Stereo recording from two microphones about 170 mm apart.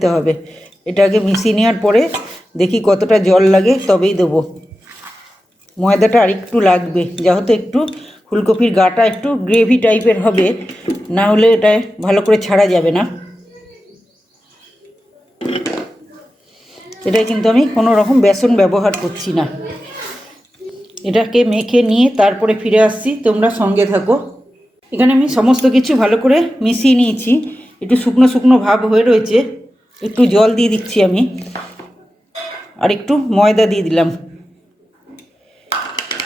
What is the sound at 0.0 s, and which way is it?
Speech, centre (ahead or behind).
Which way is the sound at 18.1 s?
Centre (ahead or behind).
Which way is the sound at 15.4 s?
35° left (ahead or behind).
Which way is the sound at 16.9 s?
Centre (ahead or behind).